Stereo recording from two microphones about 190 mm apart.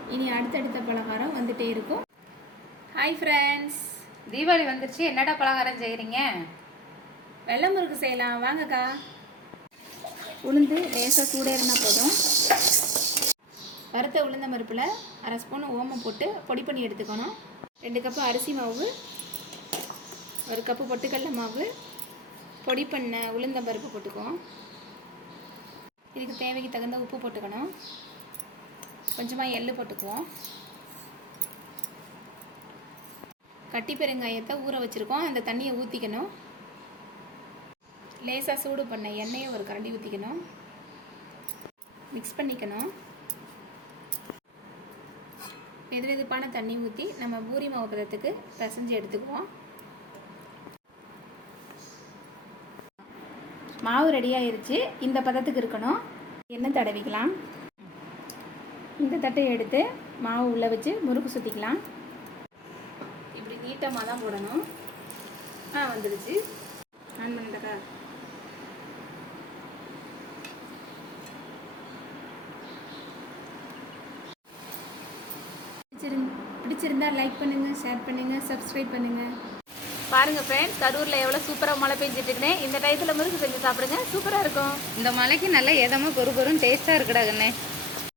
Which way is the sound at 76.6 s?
65° right (ahead or behind).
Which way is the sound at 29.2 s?
50° right (ahead or behind).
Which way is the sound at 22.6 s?
50° right (ahead or behind).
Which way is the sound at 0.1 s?
70° right (ahead or behind).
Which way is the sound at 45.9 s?
55° right (ahead or behind).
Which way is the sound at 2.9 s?
65° right (ahead or behind).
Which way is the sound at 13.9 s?
40° right (ahead or behind).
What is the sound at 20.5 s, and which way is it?
Speech, 45° right (ahead or behind).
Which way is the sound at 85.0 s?
20° right (ahead or behind).